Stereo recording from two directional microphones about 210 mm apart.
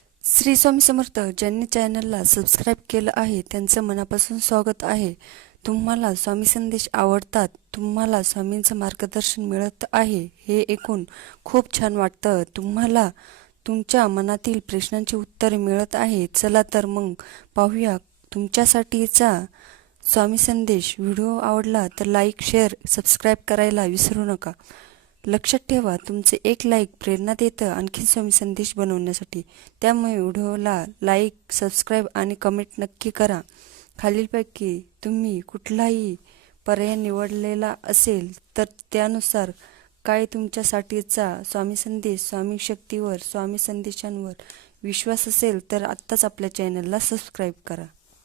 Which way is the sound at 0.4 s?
45° right (ahead or behind).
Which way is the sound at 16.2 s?
50° right (ahead or behind).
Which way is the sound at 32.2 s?
50° right (ahead or behind).